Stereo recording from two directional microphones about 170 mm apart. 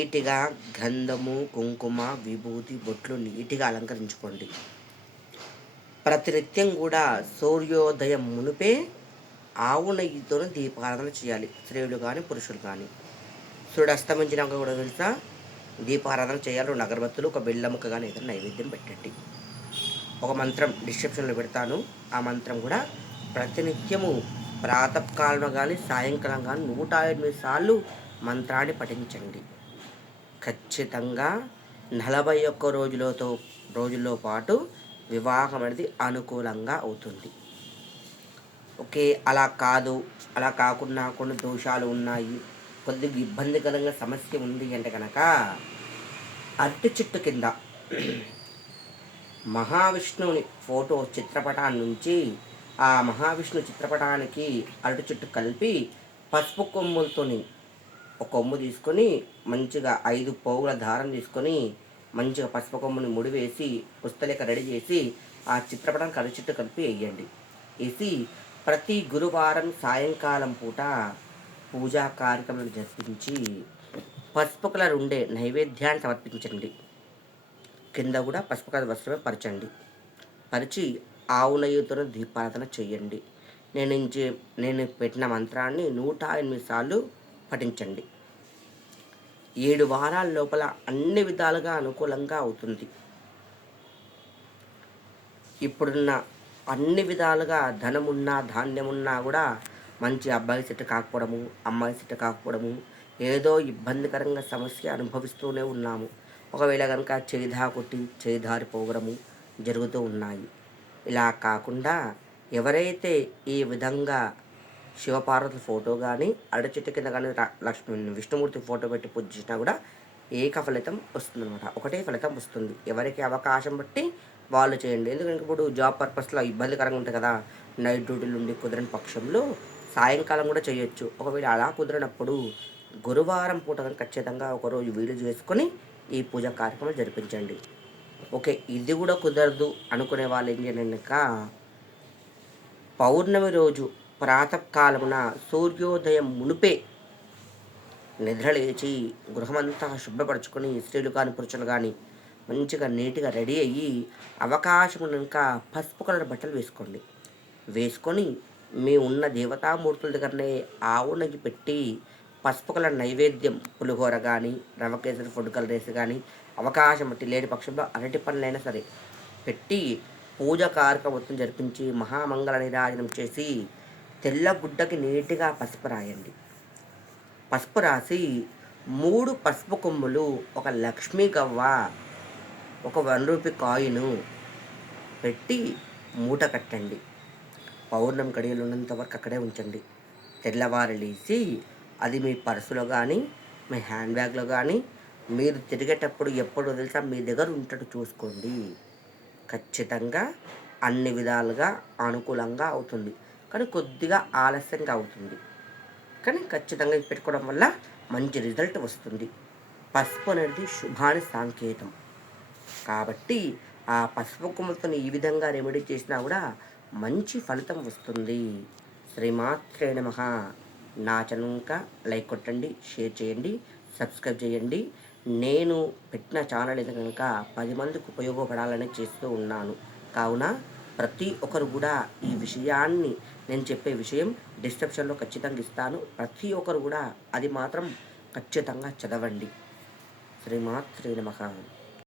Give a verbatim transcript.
నీటిగా గంధము, కుంకుమ, విభూతి, బొట్లు నీటిగా అలంకరించుకోండి. ప్రతినిత్యం కూడా సూర్యోదయం మునిపే ఆవు నెయ్యితో దీపారాధన చేయాలి, స్త్రీలు కానీ పురుషులు కానీ. సూర్యుడు అస్తమించినాక కూడా తెలుసా దీపారాధన చేయాలి. రెండు అగరబత్తులు, ఒక బెల్లముక్క కానీ ఏదైనా నైవేద్యం పెట్టండి. ఒక మంత్రం డిస్క్రిప్షన్లో పెడతాను. ఆ మంత్రం కూడా ప్రతినిత్యము ప్రాతకాలంలో కానీ సాయంకాలం కానీ నూట ఎనిమిది సార్లు మంత్రాన్ని పఠించండి. ఖచ్చితంగా నలభై ఒక్క రోజులతో రోజుల్లో పాటు వివాహం అనేది అనుకూలంగా అవుతుంది. ఓకే, అలా కాదు, అలా కాకుండా కొన్ని దోషాలు ఉన్నాయి, కొద్దిగా ఇబ్బందికరంగా సమస్య ఉంది అంటే కనుక అరటి చెట్టు కింద మహావిష్ణువుని ఫోటో చిత్రపటాన్ని నుంచి ఆ మహావిష్ణువు చిత్రపటానికి అరటి చెట్టు కలిపి పసుపు కొమ్ములతోని ఒక కొమ్ము తీసుకొని మంచిగా ఐదు పోగుల దారం తీసుకొని మంచిగా పసుపు కొమ్ముని ముడివేసి పుస్తలేక రెడీ చేసి ఆ చిత్రపటానికి అరటి చెట్టు కలిపి వేయండి. వేసి ప్రతి గురువారం సాయంకాలం పూట పూజా కార్యక్రమాలు జరిపించి పసుపు కలర్ ఉండే నైవేద్యాన్ని సమర్పించండి. కింద కూడా పసుపు కలర్ వస్త్రమే పరచండి. పరిచి ఆవు నెయ్యితో దీపారాధన చేయండి. నేను ఇంచే నేను పెట్టిన మంత్రాన్ని నూట ఎనిమిది సార్లు పఠించండి. ఏడు వారాల లోపల అన్ని విధాలుగా అనుకూలంగా అవుతుంది. ఇప్పుడున్న అన్ని విధాలుగా ధనమున్నా ధాన్యమున్నా కూడా మంచి అబ్బాయి సెట్ కాకపోవడము, అమ్మాయి సెట్ కాకపోవడము, ఏదో ఇబ్బందికరంగా సమస్య అనుభవిస్తూనే ఉన్నాము. ఒకవేళ కనుక చేయిదా కొట్టి చేయిదారిపోవడము జరుగుతూ ఉన్నాయి. ఇలా కాకుండా ఎవరైతే ఈ విధంగా శివపార్వతుల ఫోటో కానీ అరటి చెట్టు కింద కానీ లక్ష్మీ విష్ణుమూర్తి ఫోటో పెట్టి పూజించినా కూడా ఏక ఫలితం వస్తుందన్నమాట, ఒకటే ఫలితం వస్తుంది. ఎవరికి అవకాశం బట్టి వాళ్ళు చేయండి. ఎందుకంటే ఇప్పుడు జాబ్ పర్పస్లో ఇబ్బందికరంగా ఉంటుంది కదా, నైట్ డ్యూటీలు ఉండి కుదరని పక్షంలో సాయంకాలం కూడా చేయొచ్చు. ఒకవేళ అలా కుదిరినప్పుడు గురువారం పూట కానీ ఖచ్చితంగా ఒకరోజు వీలు చేసుకొని ఈ పూజా కార్యక్రమం జరిపించండి. ఓకే, ఇది కూడా కుదరదు అనుకునే వాళ్ళు ఏం చేయండి, పౌర్ణమి రోజు ప్రాతకాలమున సూర్యోదయం మునిపే నిద్రలేచి గృహమంతా శుభ్రపరచుకొని స్త్రీలు కానీ పురుషులు కానీ మంచిగా నీట్గా రెడీ అయ్యి అవకాశం ఇంకా పసుపు కలర్ బట్టలు వేసుకోండి. వేసుకొని మీ ఉన్న దేవతామూర్తుల దగ్గరనే ఆవు నెయ్యి పెట్టి పసుపు కలర్ నైవేద్యం పులిహోర కానీ రవ కేసరి ఫుడ్ కలర్ వేసి కానీ అవకాశం బట్టి లేని పక్షంలో అరటి పనులైనా సరే పెట్టి పూజ కార్యక్రమం జరిపించి మహామంగళ నిరాజనం చేసి తెల్ల గుడ్డకి నీట్గా పసుపు రాయండి. పసుపు రాసి మూడు పసుపు కొమ్ములు, ఒక లక్ష్మీ గవ్వ, ఒక వన్ రూపీ కాయిను పెట్టి మూట కట్టండి. పౌర్ణమి గడియలు ఉన్నంత వరకు అక్కడే ఉంచండి. తెల్లవారు లేచి అది మీ పర్సులో కానీ మీ హ్యాండ్ బ్యాగ్లో కానీ మీరు తిరిగేటప్పుడు ఎప్పుడు తెలుసా మీ దగ్గర ఉంటట్టు చూసుకోండి. ఖచ్చితంగా అన్ని విధాలుగా అనుకూలంగా అవుతుంది, కానీ కొద్దిగా ఆలస్యంగా అవుతుంది. కానీ ఖచ్చితంగా పెట్టుకోవడం వల్ల మంచి రిజల్ట్ వస్తుంది. పసుపు అనేది శుభాని సంకేతం కాబట్టి ఆ పసుపు కొమ్ములతో ఈ విధంగా రెమెడీ చేసినా కూడా మంచి ఫలితం వస్తుంది. శ్రీమాత్రే నమః. నా ఛానల్కి లైక్ కొట్టండి, షేర్ చేయండి, సబ్స్క్రైబ్ చేయండి. నేను పెట్టిన ఛానల్ అయితే కనుక పది మందికి ఉపయోగపడాలని చేస్తూ ఉన్నాను. కావున ప్రతి ఒక్కరు కూడా ఈ విషయాన్ని, నేను చెప్పే విషయం డిస్క్రిప్షన్లో ఖచ్చితంగా ఇస్తాను, ప్రతి ఒక్కరు కూడా అది మాత్రం ఖచ్చితంగా చదవండి. శ్రీమాత్రే నమః.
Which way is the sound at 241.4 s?
Centre (ahead or behind).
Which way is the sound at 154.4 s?
Centre (ahead or behind).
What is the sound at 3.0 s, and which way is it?
Speech, 5° left (ahead or behind).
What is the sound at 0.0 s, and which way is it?
Speech, 10° left (ahead or behind).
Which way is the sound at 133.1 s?
Centre (ahead or behind).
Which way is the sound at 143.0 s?
5° left (ahead or behind).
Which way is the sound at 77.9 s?
Centre (ahead or behind).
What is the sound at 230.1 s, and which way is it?
Speech, 5° left (ahead or behind).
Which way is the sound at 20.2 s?
5° left (ahead or behind).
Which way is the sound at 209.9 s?
5° left (ahead or behind).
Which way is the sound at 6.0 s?
10° left (ahead or behind).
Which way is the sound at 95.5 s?
Centre (ahead or behind).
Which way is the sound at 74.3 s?
Centre (ahead or behind).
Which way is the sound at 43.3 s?
20° left (ahead or behind).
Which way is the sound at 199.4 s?
Centre (ahead or behind).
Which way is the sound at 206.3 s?
5° left (ahead or behind).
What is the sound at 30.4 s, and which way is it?
Speech, centre (ahead or behind).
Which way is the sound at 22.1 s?
5° left (ahead or behind).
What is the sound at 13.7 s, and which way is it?
Speech, 5° left (ahead or behind).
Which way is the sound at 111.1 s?
5° left (ahead or behind).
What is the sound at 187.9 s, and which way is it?
Speech, centre (ahead or behind).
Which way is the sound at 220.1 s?
5° left (ahead or behind).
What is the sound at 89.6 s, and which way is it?
Speech, centre (ahead or behind).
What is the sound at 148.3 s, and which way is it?
Speech, centre (ahead or behind).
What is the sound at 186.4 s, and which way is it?
Speech, 5° left (ahead or behind).